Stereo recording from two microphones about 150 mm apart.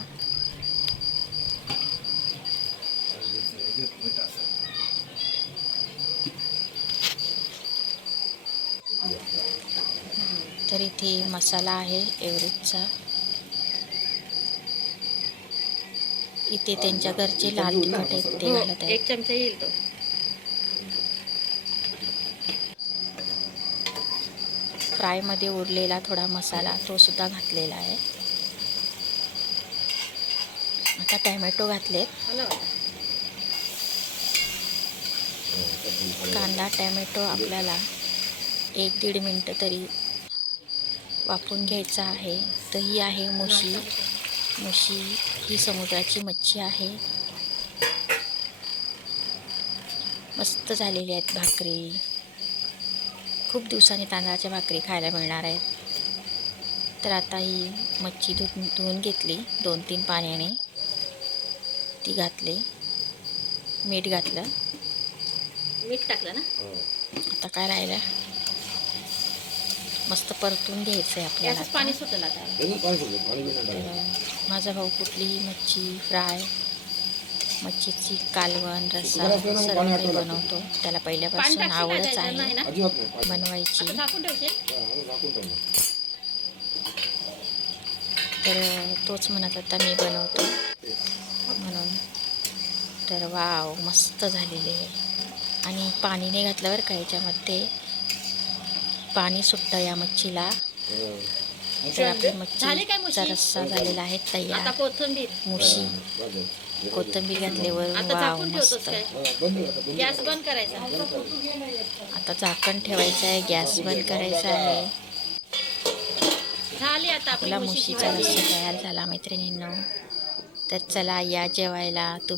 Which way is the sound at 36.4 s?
10° right (ahead or behind).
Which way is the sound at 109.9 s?
5° left (ahead or behind).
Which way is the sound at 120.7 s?
5° right (ahead or behind).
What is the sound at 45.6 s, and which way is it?
Cricket, 15° right (ahead or behind).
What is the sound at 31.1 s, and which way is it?
Speech, 15° right (ahead or behind).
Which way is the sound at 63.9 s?
10° right (ahead or behind).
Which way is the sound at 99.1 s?
10° right (ahead or behind).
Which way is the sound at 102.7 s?
Centre (ahead or behind).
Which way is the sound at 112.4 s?
10° right (ahead or behind).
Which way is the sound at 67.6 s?
10° right (ahead or behind).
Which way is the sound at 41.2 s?
15° right (ahead or behind).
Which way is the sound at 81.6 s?
10° right (ahead or behind).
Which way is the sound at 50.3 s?
10° right (ahead or behind).